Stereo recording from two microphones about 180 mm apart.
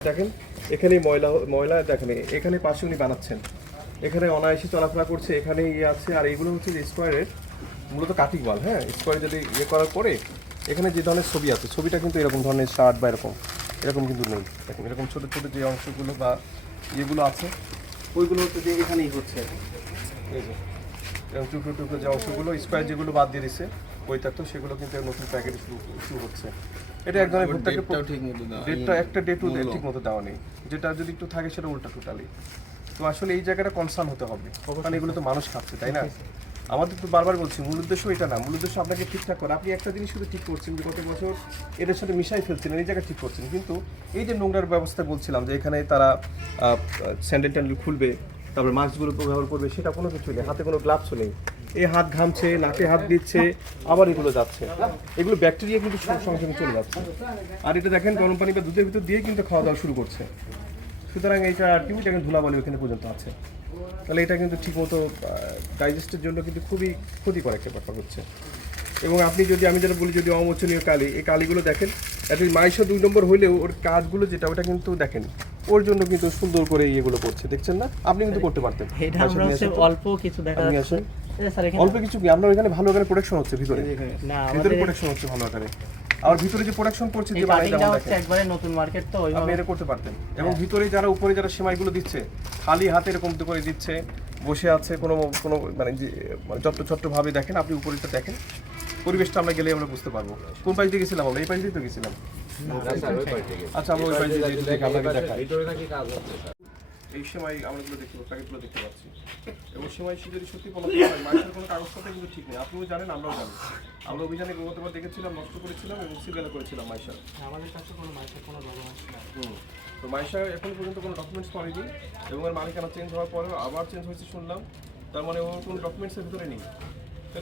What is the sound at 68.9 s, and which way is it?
Speech, 65° left (ahead or behind).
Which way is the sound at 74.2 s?
15° left (ahead or behind).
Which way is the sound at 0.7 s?
45° left (ahead or behind).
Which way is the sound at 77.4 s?
30° right (ahead or behind).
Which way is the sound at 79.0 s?
50° left (ahead or behind).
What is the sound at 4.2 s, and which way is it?
Speech, 50° left (ahead or behind).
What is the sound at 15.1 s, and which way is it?
Speech, centre (ahead or behind).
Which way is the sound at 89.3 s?
5° right (ahead or behind).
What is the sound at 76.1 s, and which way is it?
Speech, 30° right (ahead or behind).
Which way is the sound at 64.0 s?
55° left (ahead or behind).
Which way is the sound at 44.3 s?
Centre (ahead or behind).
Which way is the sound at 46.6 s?
45° left (ahead or behind).